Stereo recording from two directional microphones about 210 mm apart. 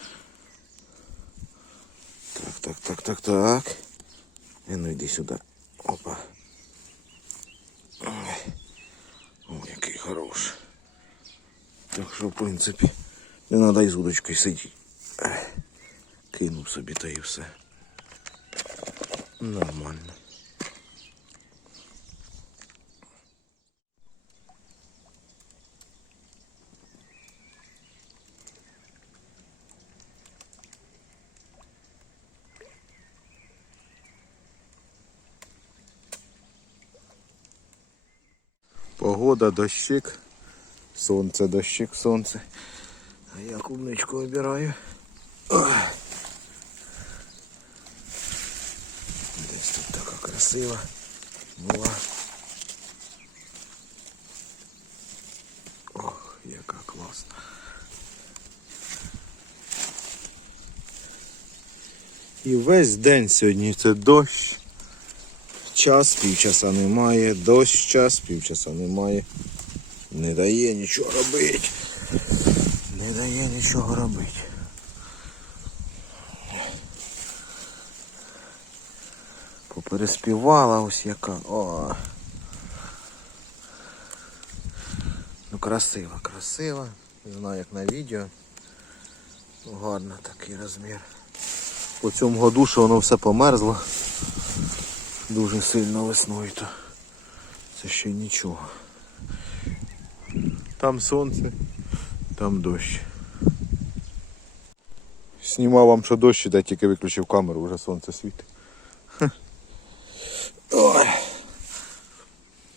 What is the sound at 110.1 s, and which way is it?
Sneeze, 25° right (ahead or behind).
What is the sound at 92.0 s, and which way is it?
Speech, 15° right (ahead or behind).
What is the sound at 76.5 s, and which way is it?
Dog, 25° right (ahead or behind).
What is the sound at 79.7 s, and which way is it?
Speech, 10° right (ahead or behind).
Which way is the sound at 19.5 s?
5° right (ahead or behind).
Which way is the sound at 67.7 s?
35° right (ahead or behind).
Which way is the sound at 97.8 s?
10° right (ahead or behind).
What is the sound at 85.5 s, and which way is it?
Speech, 5° right (ahead or behind).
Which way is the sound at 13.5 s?
30° left (ahead or behind).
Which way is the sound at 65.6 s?
30° right (ahead or behind).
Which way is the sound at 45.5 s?
25° right (ahead or behind).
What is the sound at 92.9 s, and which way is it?
Speech, 15° right (ahead or behind).